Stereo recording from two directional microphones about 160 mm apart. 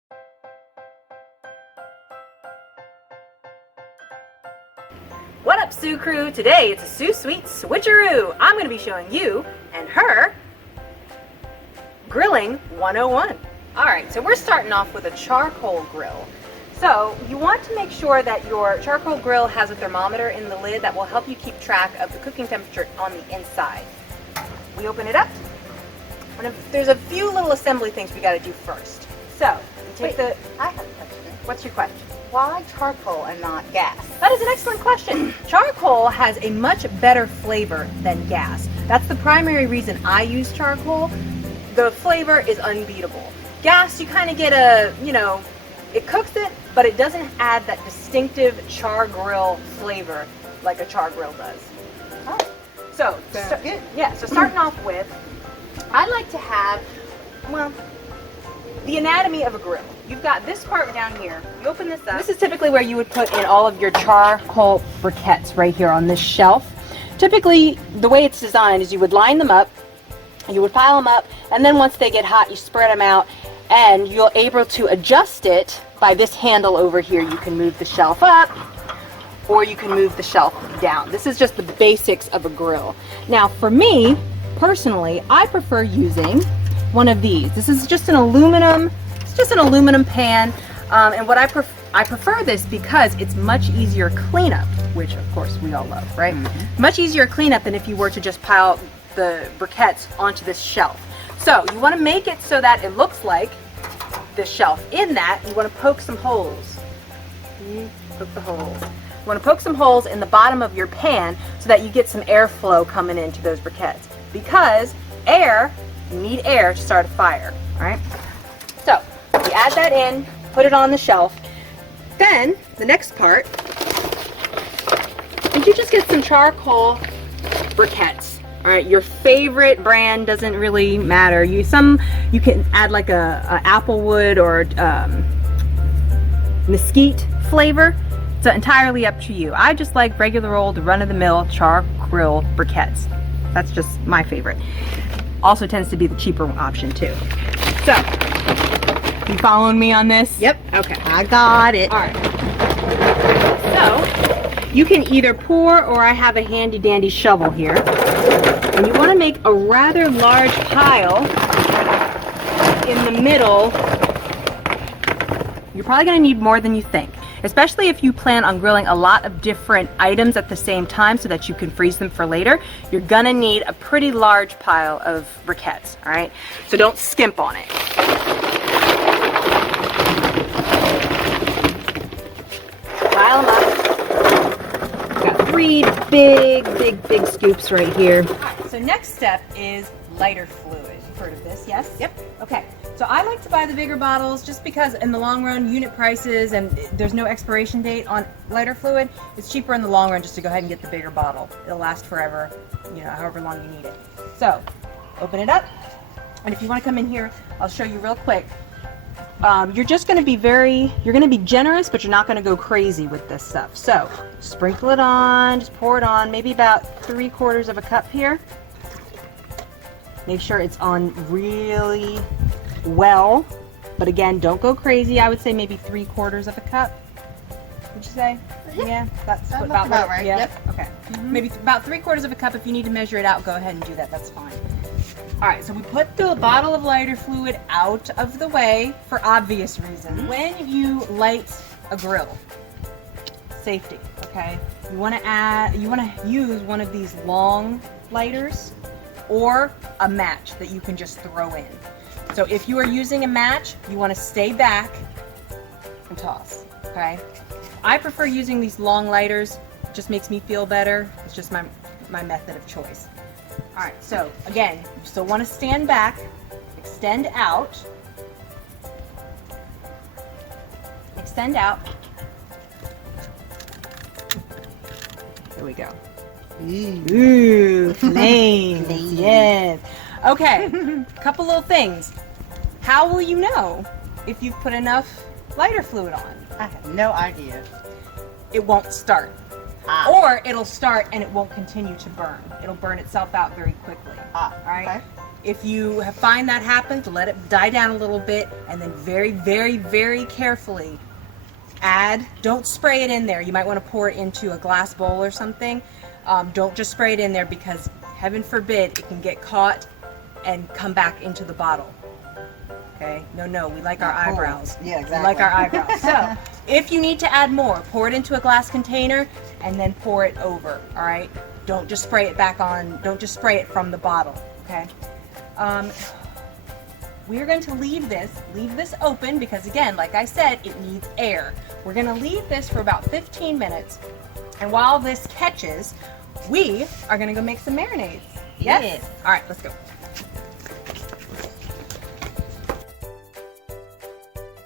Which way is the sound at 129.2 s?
15° right (ahead or behind).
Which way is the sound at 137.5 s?
5° right (ahead or behind).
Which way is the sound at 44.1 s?
15° right (ahead or behind).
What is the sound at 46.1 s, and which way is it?
A woman's voice, 5° right (ahead or behind).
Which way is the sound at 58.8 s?
Centre (ahead or behind).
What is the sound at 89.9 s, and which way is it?
A woman's voice, centre (ahead or behind).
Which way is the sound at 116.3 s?
Centre (ahead or behind).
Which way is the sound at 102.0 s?
10° right (ahead or behind).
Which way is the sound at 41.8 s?
10° right (ahead or behind).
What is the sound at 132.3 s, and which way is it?
Speech, 20° left (ahead or behind).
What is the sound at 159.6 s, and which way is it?
Speech, 50° right (ahead or behind).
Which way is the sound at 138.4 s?
Centre (ahead or behind).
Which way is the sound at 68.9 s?
25° right (ahead or behind).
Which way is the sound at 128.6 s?
35° right (ahead or behind).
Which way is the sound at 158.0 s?
20° left (ahead or behind).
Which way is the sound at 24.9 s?
5° right (ahead or behind).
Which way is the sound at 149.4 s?
25° right (ahead or behind).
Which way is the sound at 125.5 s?
45° right (ahead or behind).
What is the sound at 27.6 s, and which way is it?
A woman's voice, 10° right (ahead or behind).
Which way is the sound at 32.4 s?
15° left (ahead or behind).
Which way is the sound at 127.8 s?
50° right (ahead or behind).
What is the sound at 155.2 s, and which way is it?
Speech, 55° right (ahead or behind).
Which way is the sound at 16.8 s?
5° right (ahead or behind).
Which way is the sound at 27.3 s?
20° right (ahead or behind).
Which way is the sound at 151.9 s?
15° right (ahead or behind).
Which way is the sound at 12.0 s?
5° left (ahead or behind).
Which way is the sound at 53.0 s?
5° right (ahead or behind).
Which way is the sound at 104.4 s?
5° right (ahead or behind).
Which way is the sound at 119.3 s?
5° left (ahead or behind).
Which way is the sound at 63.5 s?
5° right (ahead or behind).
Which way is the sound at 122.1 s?
55° right (ahead or behind).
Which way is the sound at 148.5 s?
15° right (ahead or behind).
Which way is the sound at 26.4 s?
5° right (ahead or behind).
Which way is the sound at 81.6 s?
30° right (ahead or behind).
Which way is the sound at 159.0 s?
25° right (ahead or behind).